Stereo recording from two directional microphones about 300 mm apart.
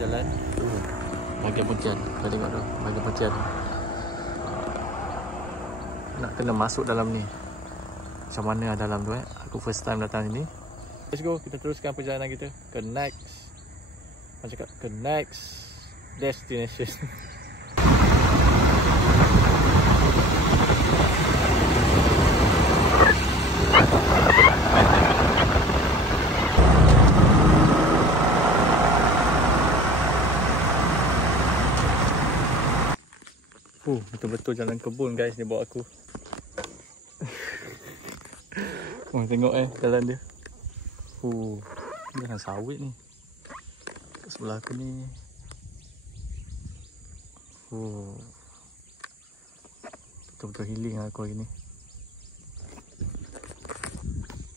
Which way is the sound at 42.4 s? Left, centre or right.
Centre.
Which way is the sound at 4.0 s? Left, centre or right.
Centre.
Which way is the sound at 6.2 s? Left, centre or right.
Centre.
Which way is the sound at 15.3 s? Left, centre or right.
Right.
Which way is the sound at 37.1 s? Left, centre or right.
Centre.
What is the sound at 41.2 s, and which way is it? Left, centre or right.
Speech, centre.